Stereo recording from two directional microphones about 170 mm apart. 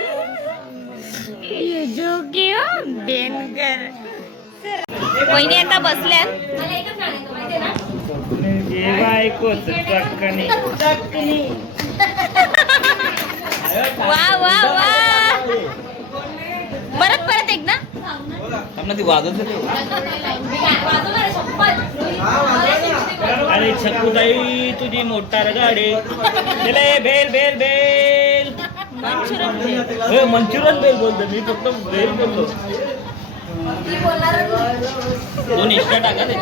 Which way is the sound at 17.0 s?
5° left (ahead or behind).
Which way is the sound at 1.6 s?
25° left (ahead or behind).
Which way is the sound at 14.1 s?
10° left (ahead or behind).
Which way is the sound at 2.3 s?
10° right (ahead or behind).